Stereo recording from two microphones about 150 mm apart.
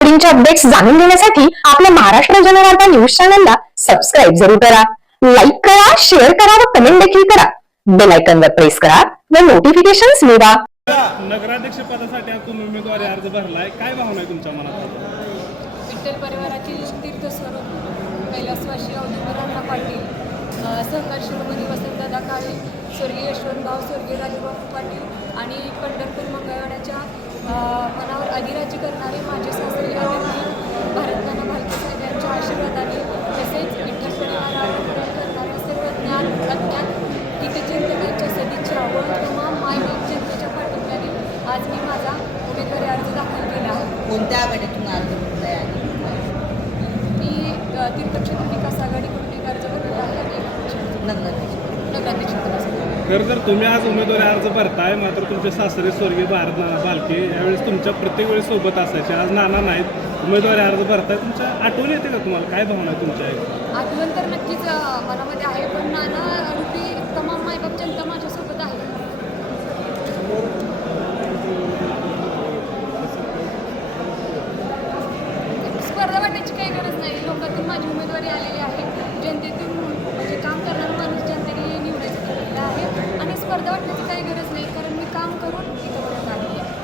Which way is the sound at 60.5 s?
90° right.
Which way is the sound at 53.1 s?
90° right.